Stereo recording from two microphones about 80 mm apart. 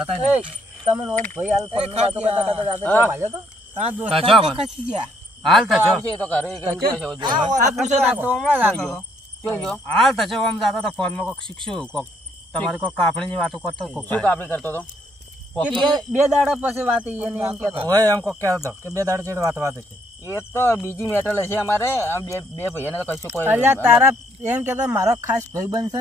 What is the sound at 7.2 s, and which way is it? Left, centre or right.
Speech, right.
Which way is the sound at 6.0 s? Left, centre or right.
Centre.